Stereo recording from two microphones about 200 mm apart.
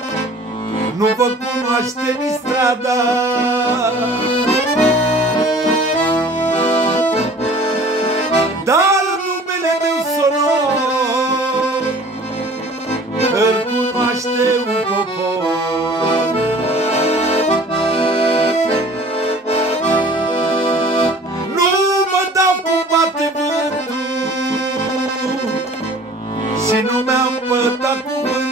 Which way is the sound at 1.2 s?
15° right (ahead or behind).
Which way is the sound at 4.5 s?
30° left (ahead or behind).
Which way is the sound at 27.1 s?
15° right (ahead or behind).